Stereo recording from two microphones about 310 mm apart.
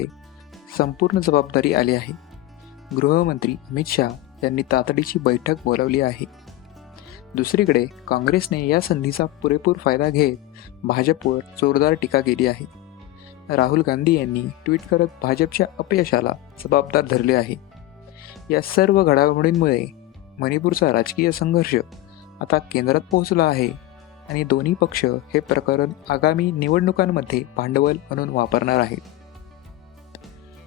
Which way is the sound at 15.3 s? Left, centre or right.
Left.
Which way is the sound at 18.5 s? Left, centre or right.
Left.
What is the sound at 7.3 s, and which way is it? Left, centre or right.
Speech, left.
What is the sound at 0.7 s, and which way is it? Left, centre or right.
Speech, left.